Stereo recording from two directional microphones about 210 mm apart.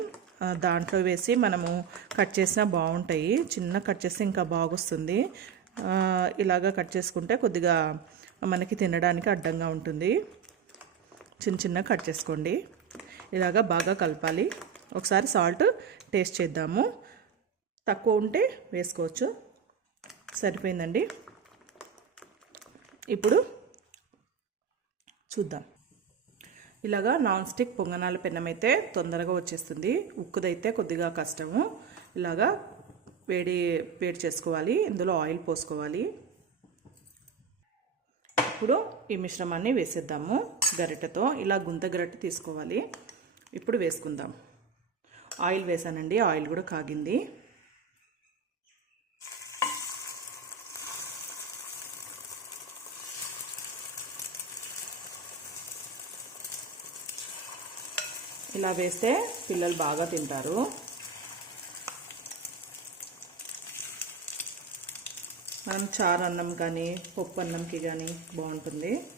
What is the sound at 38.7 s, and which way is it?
A woman's voice, 35° right (ahead or behind).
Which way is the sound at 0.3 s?
45° right (ahead or behind).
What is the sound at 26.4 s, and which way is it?
A woman's voice, 45° right (ahead or behind).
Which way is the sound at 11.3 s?
50° right (ahead or behind).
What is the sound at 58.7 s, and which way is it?
Speech, 30° right (ahead or behind).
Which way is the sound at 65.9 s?
40° right (ahead or behind).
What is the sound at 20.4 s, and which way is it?
A woman's voice, 45° right (ahead or behind).